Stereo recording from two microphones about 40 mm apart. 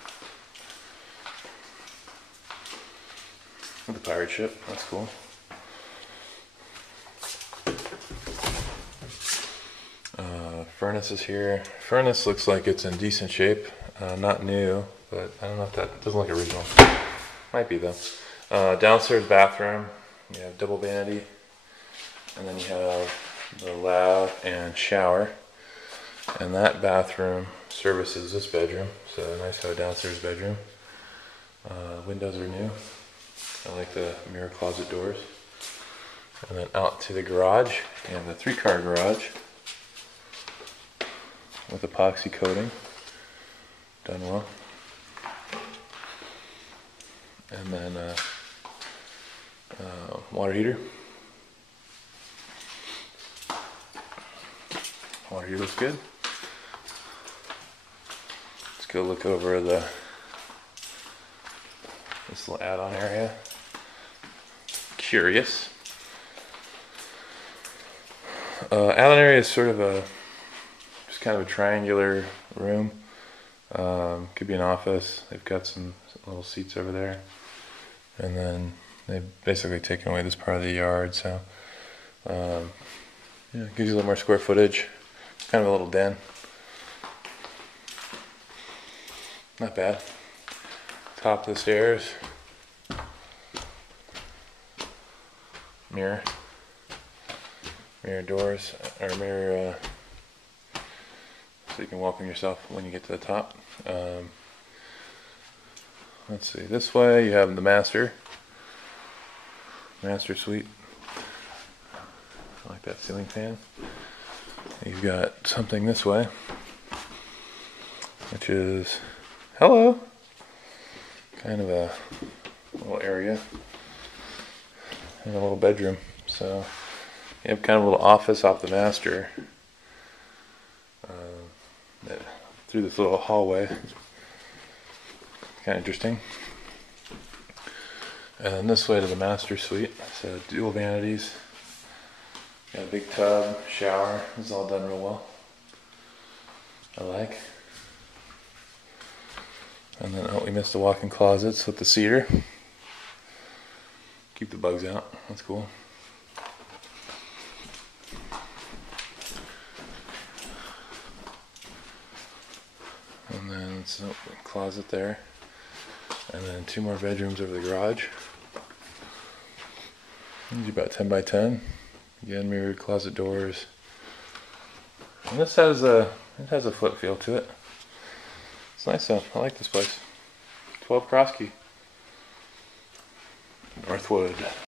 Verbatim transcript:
The pirate ship, that's cool. Uh, furnace is here. Furnace looks like it's in decent shape. Uh, not new, but I don't know if that doesn't look original. Might be though. Uh, downstairs bathroom, you have double vanity, and then you have the lavabo and shower. And that bathroom services this bedroom, so nice to have a downstairs bedroom. Uh, windows are new. I like the mirror closet doors. And then out to the garage, you have a three car garage with epoxy coating, done well. And then uh, uh, water heater. Water heater looks good. Let's go look over the this little add-on area. Curious. Uh, add-on area is sort of a just kind of a triangular room. Um, could be an office. They've got some little seats over there, and then they've basically taken away this part of the yard. So um, yeah, it gives you a little more square footage. Kind of a little den. Not bad. Top of the stairs. Mirror. Mirror doors, or mirror, uh, so you can welcome yourself when you get to the top. Um, let's see, this way you have the master. Master suite. I like that ceiling fan. You've got something this way, which is, hello, kind of a little area and a little bedroom. So you have kind of a little office off the master uh, that, through this little hallway. Kind of interesting. And then this way to the master suite. So dual vanities. Got a big tub, shower. This is all done real well. I like. And then, oh, we missed the walk-in closets with the cedar. Keep the bugs out. That's cool. And then it's an open closet there. And then two more bedrooms over the garage. These are about ten by ten. Again, mirrored closet doors. And this has a it has a flip feel to it. It's nice though. I like this place. twelve Crosskey. Northwood.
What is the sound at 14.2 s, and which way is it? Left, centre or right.
Speech, left.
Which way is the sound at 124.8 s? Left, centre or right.
Centre.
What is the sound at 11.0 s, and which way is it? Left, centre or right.
Speech, left.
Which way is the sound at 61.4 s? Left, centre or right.
Centre.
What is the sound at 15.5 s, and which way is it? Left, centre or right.
Speech, left.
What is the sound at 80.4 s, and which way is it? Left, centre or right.
Speech, left.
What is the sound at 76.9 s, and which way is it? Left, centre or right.
Speech, left.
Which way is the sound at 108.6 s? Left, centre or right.
Left.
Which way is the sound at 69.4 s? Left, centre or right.
Right.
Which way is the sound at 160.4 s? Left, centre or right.
Centre.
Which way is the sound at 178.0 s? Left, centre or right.
Centre.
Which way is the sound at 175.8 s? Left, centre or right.
Left.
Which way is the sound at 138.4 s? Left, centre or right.
Left.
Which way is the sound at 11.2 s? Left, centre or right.
Left.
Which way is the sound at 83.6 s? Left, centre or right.
Centre.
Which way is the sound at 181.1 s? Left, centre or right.
Left.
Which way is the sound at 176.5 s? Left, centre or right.
Left.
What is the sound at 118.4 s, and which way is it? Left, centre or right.
Speech, left.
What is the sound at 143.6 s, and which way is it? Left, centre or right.
Speech, right.